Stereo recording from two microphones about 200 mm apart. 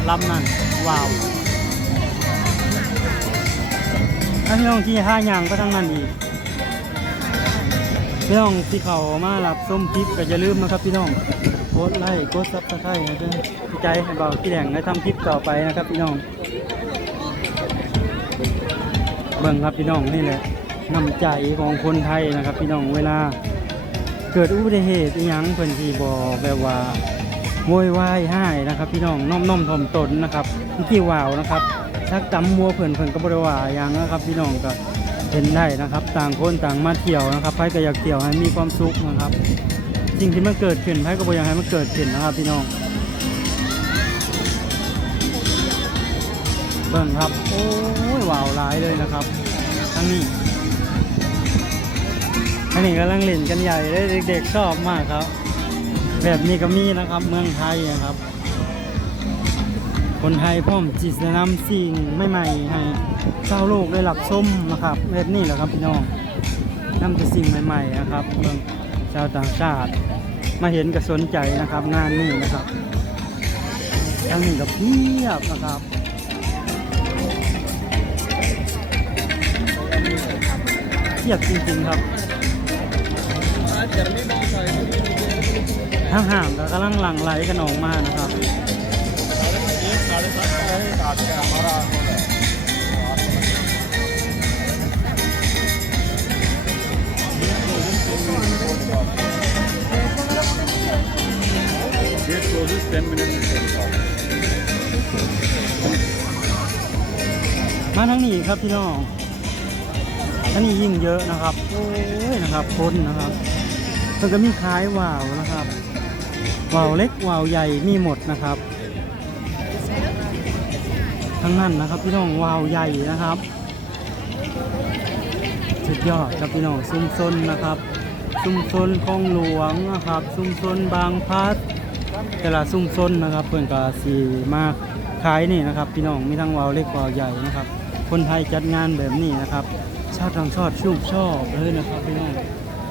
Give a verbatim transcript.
ลำนั่นว้าวแล้วพี่น้องที่ห้าอย่างก็ทั้งนั้นอีกพี่น้องที่เขามารับส้มคลิปก็อย่าลืมนะครับพี่น้องกดไลค์กดซับสไครต์ให้ด้วยใจให้เบาพี่แดงได้ทำคลิปต่อไปนะครับพี่น้องเบิ่งครับพี่น้องนี่แหละน้ำใจของคนไทยนะครับพี่น้องเวลาเกิดอุบัติเหตุอีหยังเพิ่นที่บ่แบบว่าโวยวายให้นะครับพี่น้องน้อมน้อมถ่อมตนนะครับที่ว่าวนะครับทักจำมัวเพิ่นเพิ่นก็บ่ได้ว่าอย่างนะครับพี่น้องก็เห็นได้นะครับต่างคนต่างมาเที่ยวนะครับไผก็อยากเที่ยวให้มีความสุขนะครับสิ่งที่มันเกิดขึ้นไผก็บ่อยากให้มันเกิดขึ้นนะครับพี่น้องเบิ่งครับโอ้ยว้าวหลายเลยนะครับทั้งนี้อันนี้กำลังเล่นกันใหญ่เลยเด็กๆชอบมากครับแบบนี้ก็มีนะครับเมืองไทยนะครับคนไทยพร้อมจิตนำสิ่งใหม่ๆให้ชาวโลกได้รับชมนะครับแบบนี้แหละครับพี่น้องนำแต่สิ่งใหม่ๆนะครับเมืองชาวต่างชาติมาเห็นก็สนใจนะครับงานนี้นะครับทั้งนี้ก็เพียบนะครับเพียบจริงๆครับทางห่างก็กำลังหลั่งไหลกันออกมานะครับมาทางนี้ครับพี่น้องท่านี้ยิ่งเยอะนะครับโอ้ยนะครับคนนะครับมันก็มีคล้ายว่าวนะครับว่าวเล็กว่าวใหญ่มีหมดนะครับทั้งนั้นนะครับพี่น้องว่าวใหญ่นะครับสุดยอดครับพี่น้องซุ่มซนนะครับซุ่มซนคลองหลวงนะครับซุ่มซนบางพลัดแต่ละซุ่มซนนะครับเพื่อนก็สีมาขายนี่นะครับพี่น้องมีทั้งว่าวเล็กว่าวใหญ่นะครับคนไทยจัดงานแบบนี้นะครับชาวต่างชาติชุ่มชอบเลยนะครับพี่น้อง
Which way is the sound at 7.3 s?
60° left (ahead or behind).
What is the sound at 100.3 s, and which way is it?
Music, 20° left (ahead or behind).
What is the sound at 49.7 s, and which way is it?
Music, 60° left (ahead or behind).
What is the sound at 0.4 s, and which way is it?
Music, 55° left (ahead or behind).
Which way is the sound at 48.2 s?
15° right (ahead or behind).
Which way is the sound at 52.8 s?
10° right (ahead or behind).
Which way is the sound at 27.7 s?
10° right (ahead or behind).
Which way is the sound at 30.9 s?
10° right (ahead or behind).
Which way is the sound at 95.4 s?
50° right (ahead or behind).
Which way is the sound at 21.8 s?
5° right (ahead or behind).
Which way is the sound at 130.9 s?
Centre (ahead or behind).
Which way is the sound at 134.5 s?
10° right (ahead or behind).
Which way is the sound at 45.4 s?
60° left (ahead or behind).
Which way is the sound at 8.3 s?
25° right (ahead or behind).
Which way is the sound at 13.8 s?
10° right (ahead or behind).